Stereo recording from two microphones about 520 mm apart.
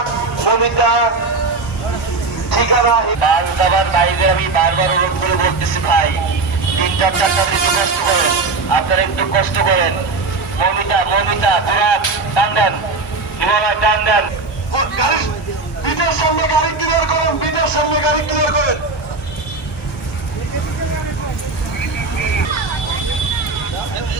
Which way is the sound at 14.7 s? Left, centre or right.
Left.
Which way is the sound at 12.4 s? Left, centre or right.
Left.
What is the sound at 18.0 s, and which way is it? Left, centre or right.
A man's voice, left.